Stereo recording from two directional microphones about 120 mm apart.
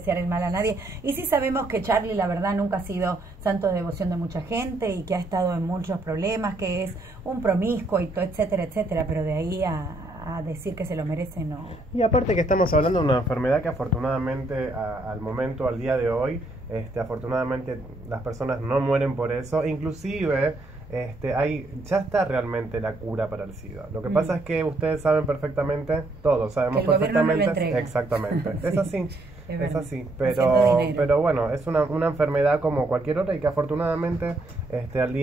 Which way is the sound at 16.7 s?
20° right (ahead or behind).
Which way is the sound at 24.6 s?
10° right (ahead or behind).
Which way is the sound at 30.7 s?
10° right (ahead or behind).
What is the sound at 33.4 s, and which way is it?
Speech, 20° right (ahead or behind).